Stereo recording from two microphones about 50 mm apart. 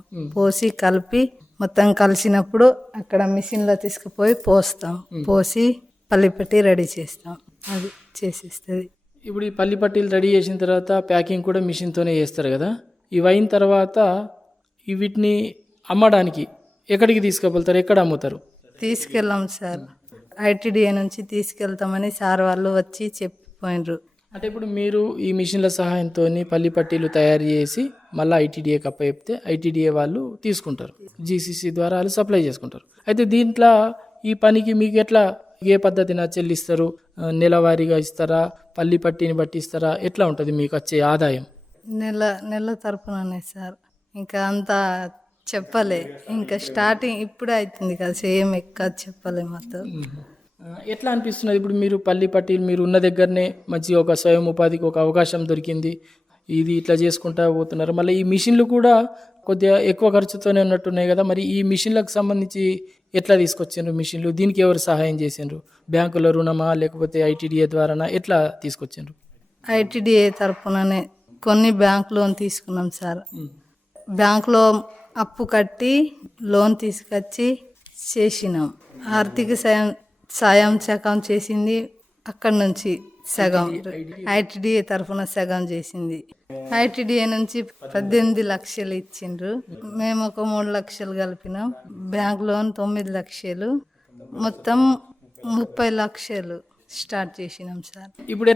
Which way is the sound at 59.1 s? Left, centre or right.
Centre.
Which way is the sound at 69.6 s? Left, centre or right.
Centre.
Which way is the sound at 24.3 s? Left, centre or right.
Centre.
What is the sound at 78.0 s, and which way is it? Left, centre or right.
Speech, centre.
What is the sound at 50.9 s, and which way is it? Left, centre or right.
Speech, left.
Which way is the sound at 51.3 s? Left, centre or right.
Left.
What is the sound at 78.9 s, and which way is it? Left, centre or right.
A woman's voice, centre.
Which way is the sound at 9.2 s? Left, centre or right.
Centre.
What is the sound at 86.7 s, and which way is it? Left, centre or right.
A woman's voice, centre.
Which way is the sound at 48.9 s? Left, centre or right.
Centre.